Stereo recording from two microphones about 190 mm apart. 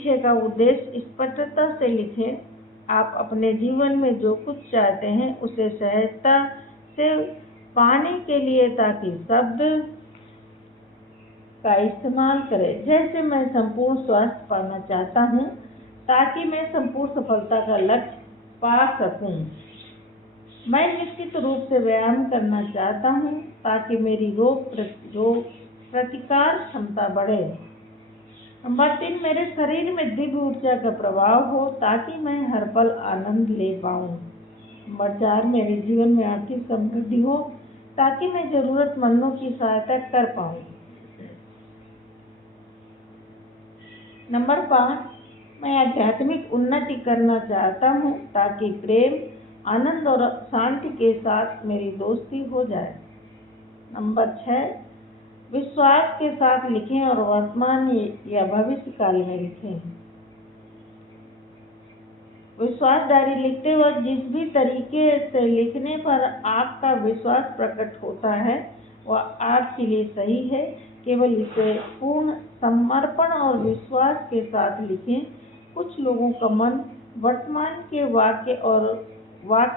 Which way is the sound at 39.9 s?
35° left (ahead or behind).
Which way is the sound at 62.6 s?
35° left (ahead or behind).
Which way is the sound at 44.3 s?
35° left (ahead or behind).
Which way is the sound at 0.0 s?
45° left (ahead or behind).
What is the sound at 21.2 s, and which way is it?
A woman's voice, 35° left (ahead or behind).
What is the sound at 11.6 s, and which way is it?
A woman's voice, 40° left (ahead or behind).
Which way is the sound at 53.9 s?
35° left (ahead or behind).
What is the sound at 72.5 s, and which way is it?
A woman's voice, 35° left (ahead or behind).